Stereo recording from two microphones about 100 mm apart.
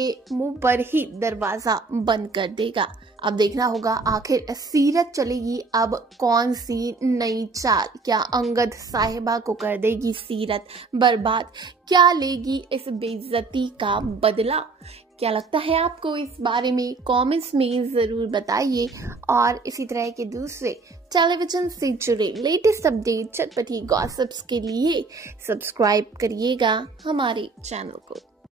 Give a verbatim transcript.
मुंह पर ही दरवाजा बंद कर देगा। अब देखना होगा आखिर सीरत चलेगी अब कौन सी नई चाल। क्या अंगद साहिबा को कर देगी सीरत बर्बाद? क्या लेगी इस बेइज्जती का बदला? क्या लगता है आपको इस बारे में? कमेंट्स में जरूर बताइए। और इसी तरह के दूसरे टेलीविजन से जुड़े लेटेस्ट अपडेट, चटपटी गॉसिप्स के लिए सब्सक्राइब करिएगा हमारे चैनल को।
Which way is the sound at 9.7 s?
25° right (ahead or behind).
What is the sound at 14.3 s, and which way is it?
A woman's voice, 75° right (ahead or behind).